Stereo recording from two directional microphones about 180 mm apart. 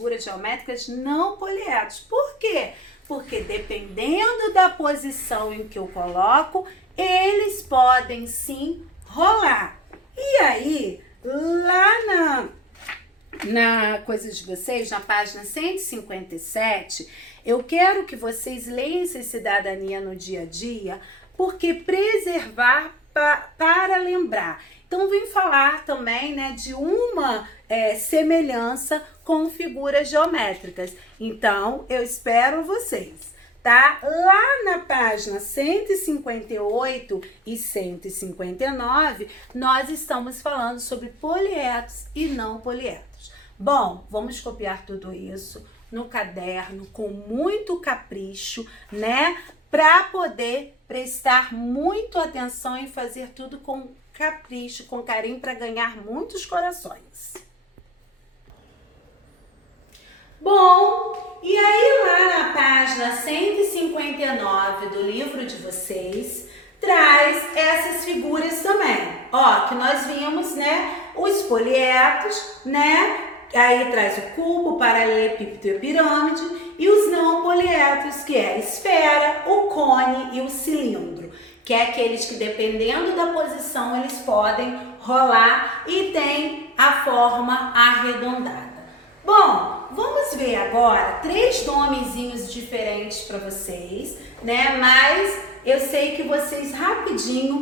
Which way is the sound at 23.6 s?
20° left (ahead or behind).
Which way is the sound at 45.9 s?
20° left (ahead or behind).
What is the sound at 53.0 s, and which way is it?
A woman's voice, 40° left (ahead or behind).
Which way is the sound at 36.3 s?
20° left (ahead or behind).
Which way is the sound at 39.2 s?
10° left (ahead or behind).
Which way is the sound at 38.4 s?
20° left (ahead or behind).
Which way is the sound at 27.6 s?
20° left (ahead or behind).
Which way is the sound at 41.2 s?
30° left (ahead or behind).